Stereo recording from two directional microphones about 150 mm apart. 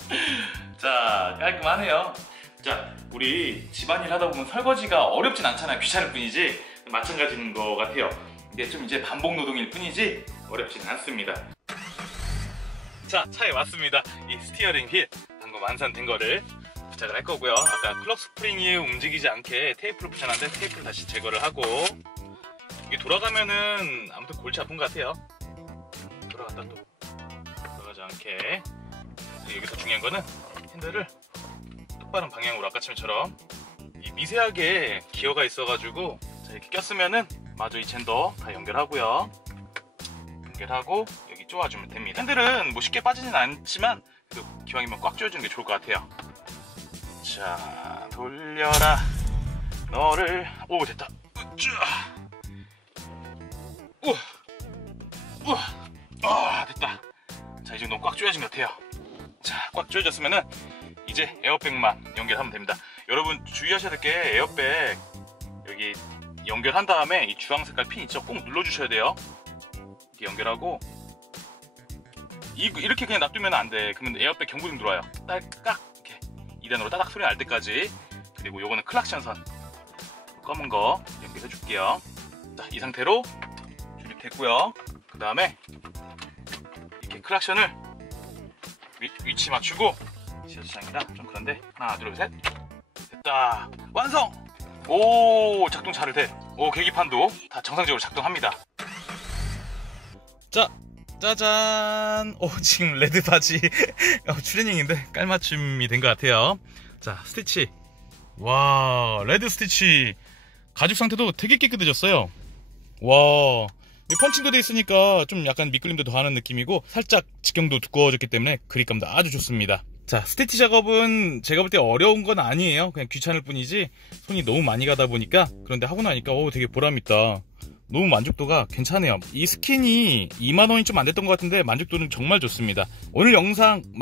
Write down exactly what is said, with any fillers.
자, 깔끔하네요. 자, 우리 집안일 하다 보면 설거지가 어렵진 않잖아요. 귀찮을 뿐이지. 마찬가지인 것 같아요. 이게 좀 이제 반복 노동일 뿐이지 어렵진 않습니다. 자, 차에 왔습니다. 이 스티어링 휠 방금 완성된 거를 부착을 할 거고요. 아까 클럭 스프링이 움직이지 않게 테이프를 붙여놨는데 테이프를 다시 제거를 하고, 이게 돌아가면은 아무튼 골치 아픈 것 같아요. 돌아갔다 또 돌아가지 않게. 여기서 중요한 거는 핸들을 똑바른 방향으로 아까처럼 이 미세하게 기어가 있어가지고, 자, 이렇게 꼈으면은 마저 이 젠더 다 연결하고요. 연결하고 여기 쪼아주면 됩니다. 핸들은 뭐 쉽게 빠지진 않지만 그래도 기왕이면 꽉 조여주는 게 좋을 것 같아요. 자, 돌려라 너를. 오, 됐다. 우와, 우와, 아, 됐다. 자, 이 정도 꽉 조여진 것 같아요. 자, 꽉 조여졌으면은 이제 에어백만 연결하면 됩니다. 여러분 주의하셔야 될 게, 에어백 여기 연결한 다음에 이 주황 색깔 핀 있죠? 꼭 눌러주셔야 돼요. 이렇게 연결하고, 이, 이렇게 그냥 놔두면 안 돼. 그러면 에어백 경고등 들어와요. 딸깍 이렇게 이 단으로 따닥 소리 날 때까지. 그리고 요거는 클락션 선 검은 거 연결해 줄게요. 자, 이 상태로 준비됐고요. 그 다음에 이렇게 클락션을 위, 위치 맞추고, 시어지장이다 좀 그런데, 하나 둘 셋, 됐다. 완성! 오, 작동 잘 돼. 오, 계기판도 다 정상적으로 작동합니다. 자, 짜잔. 오, 지금 레드 바지 추리닝인데 깔맞춤이 된 것 같아요. 자, 스티치. 와, 레드 스티치. 가죽 상태도 되게 깨끗해졌어요. 와, 펀칭도 돼 있으니까 좀 약간 미끌림도 더하는 느낌이고, 살짝 직경도 두꺼워졌기 때문에 그립감도 아주 좋습니다. 자, 스티치 작업은 제가 볼 때 어려운 건 아니에요. 그냥 귀찮을 뿐이지 손이 너무 많이 가다 보니까. 그런데 하고 나니까 오, 되게 보람있다. 너무 만족도가 괜찮아요. 이 스킨이 이만 원이 좀 안 됐던 것 같은데 만족도는 정말 좋습니다. 오늘 영상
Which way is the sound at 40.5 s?
5° left (ahead or behind).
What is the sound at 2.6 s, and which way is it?
Speech, centre (ahead or behind).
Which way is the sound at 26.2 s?
Centre (ahead or behind).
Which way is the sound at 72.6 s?
Centre (ahead or behind).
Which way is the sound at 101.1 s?
25° left (ahead or behind).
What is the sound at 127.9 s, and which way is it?
Speech, 60° left (ahead or behind).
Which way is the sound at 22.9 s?
Centre (ahead or behind).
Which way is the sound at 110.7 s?
35° left (ahead or behind).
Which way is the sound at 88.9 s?
5° left (ahead or behind).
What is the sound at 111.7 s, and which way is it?
Speech, 55° left (ahead or behind).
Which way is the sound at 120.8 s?
90° left.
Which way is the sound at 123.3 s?
90° left.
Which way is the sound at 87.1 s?
Centre (ahead or behind).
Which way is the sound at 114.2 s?
90° left.